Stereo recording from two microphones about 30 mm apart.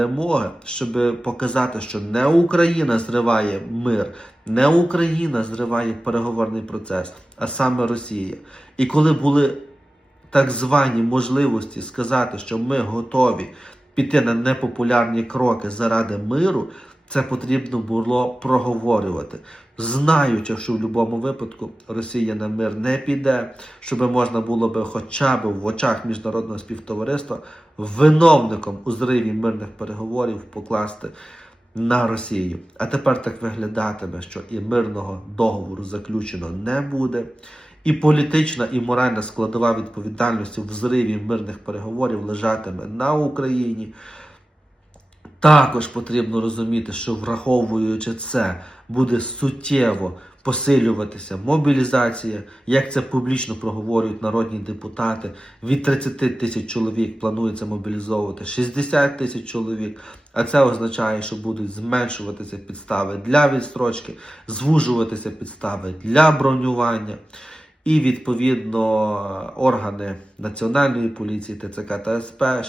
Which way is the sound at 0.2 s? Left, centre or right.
Left.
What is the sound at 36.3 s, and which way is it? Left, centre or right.
A man's voice, left.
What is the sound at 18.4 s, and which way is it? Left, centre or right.
A man's voice, left.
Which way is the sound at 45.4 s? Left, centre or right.
Left.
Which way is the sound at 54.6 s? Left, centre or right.
Left.